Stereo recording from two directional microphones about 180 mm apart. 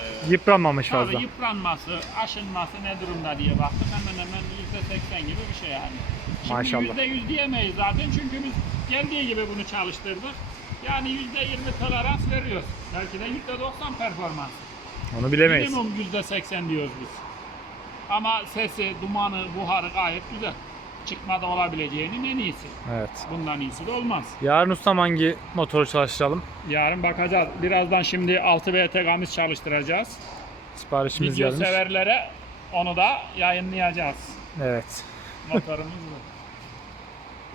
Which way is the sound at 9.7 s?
40° left (ahead or behind).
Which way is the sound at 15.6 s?
35° left (ahead or behind).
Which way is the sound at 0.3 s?
10° left (ahead or behind).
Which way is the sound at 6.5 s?
10° left (ahead or behind).